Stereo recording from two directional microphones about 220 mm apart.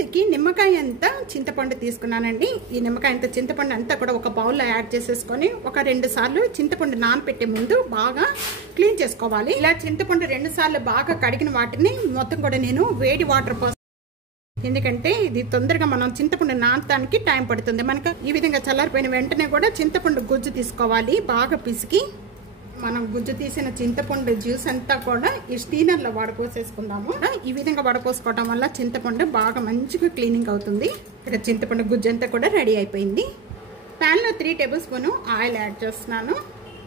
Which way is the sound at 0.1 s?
45° right (ahead or behind).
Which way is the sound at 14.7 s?
50° right (ahead or behind).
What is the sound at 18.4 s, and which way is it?
A woman's voice, 50° right (ahead or behind).